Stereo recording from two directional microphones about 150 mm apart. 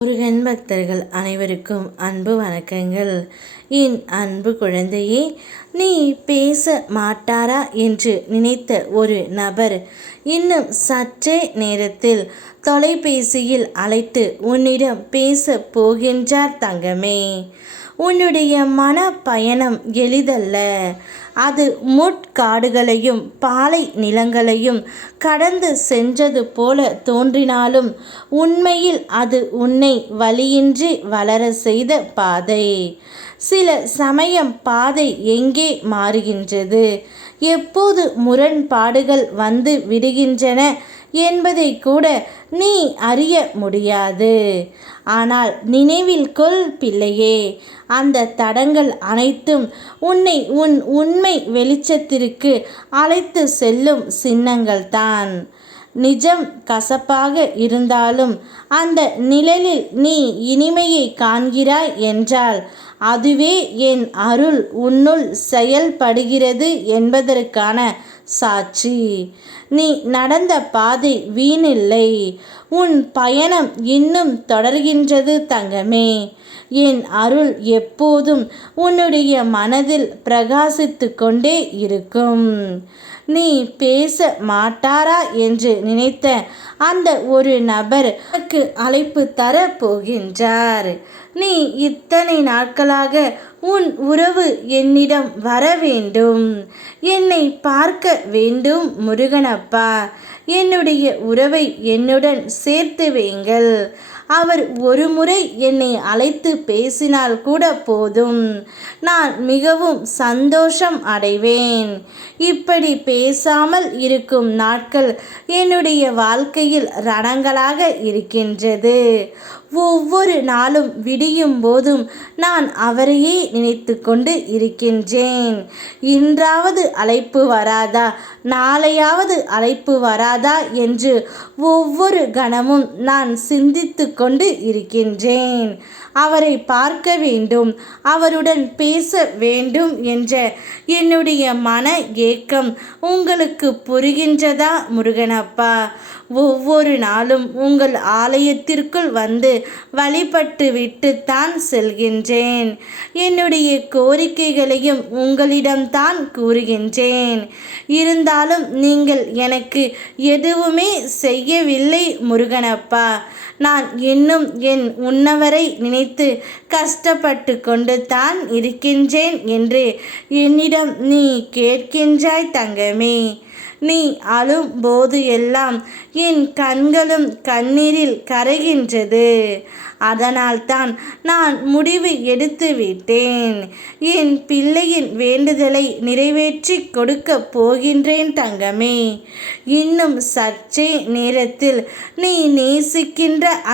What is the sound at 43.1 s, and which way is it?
A woman's voice, 30° right (ahead or behind).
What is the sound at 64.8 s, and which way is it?
Speech, 20° right (ahead or behind).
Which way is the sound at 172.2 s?
25° right (ahead or behind).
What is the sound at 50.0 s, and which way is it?
A woman's voice, 20° right (ahead or behind).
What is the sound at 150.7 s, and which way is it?
A woman's voice, 20° right (ahead or behind).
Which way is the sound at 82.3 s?
15° right (ahead or behind).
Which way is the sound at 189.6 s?
20° right (ahead or behind).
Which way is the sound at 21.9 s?
5° right (ahead or behind).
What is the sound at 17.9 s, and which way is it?
Speech, 15° right (ahead or behind).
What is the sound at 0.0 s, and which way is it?
Speech, 35° right (ahead or behind).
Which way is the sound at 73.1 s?
30° right (ahead or behind).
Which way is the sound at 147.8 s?
25° right (ahead or behind).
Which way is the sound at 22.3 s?
25° right (ahead or behind).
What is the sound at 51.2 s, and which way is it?
A woman's voice, 35° right (ahead or behind).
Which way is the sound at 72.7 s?
20° right (ahead or behind).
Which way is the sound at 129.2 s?
25° right (ahead or behind).